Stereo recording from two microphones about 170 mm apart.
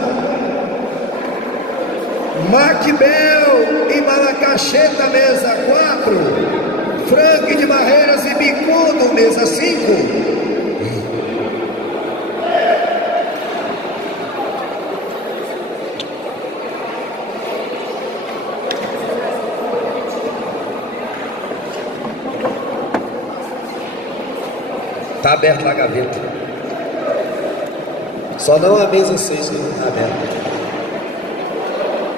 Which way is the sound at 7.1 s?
65° left (ahead or behind).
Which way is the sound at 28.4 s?
45° left (ahead or behind).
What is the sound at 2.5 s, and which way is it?
A man's voice, 65° left (ahead or behind).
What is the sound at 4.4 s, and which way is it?
A man's voice, 65° left (ahead or behind).